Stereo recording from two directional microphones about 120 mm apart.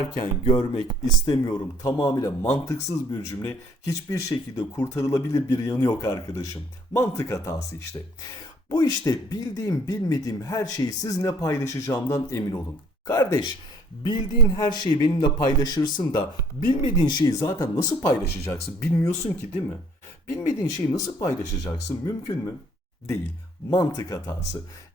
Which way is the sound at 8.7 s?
35° left (ahead or behind).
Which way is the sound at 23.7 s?
30° left (ahead or behind).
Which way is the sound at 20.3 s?
25° left (ahead or behind).